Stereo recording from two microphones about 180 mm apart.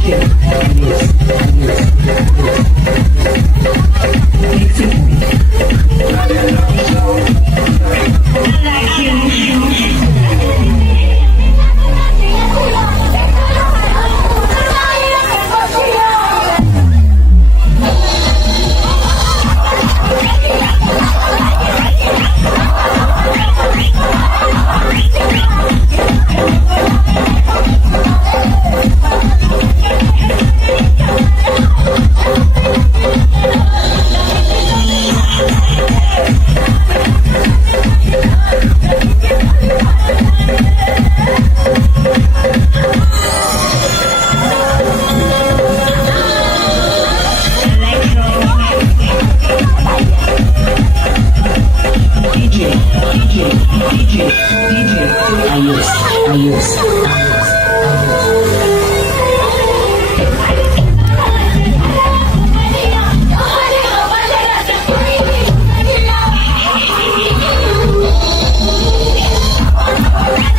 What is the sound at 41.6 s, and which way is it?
Music, 45° right (ahead or behind).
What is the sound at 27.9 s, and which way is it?
Music, 20° right (ahead or behind).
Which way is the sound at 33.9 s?
35° right (ahead or behind).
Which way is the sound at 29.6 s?
35° right (ahead or behind).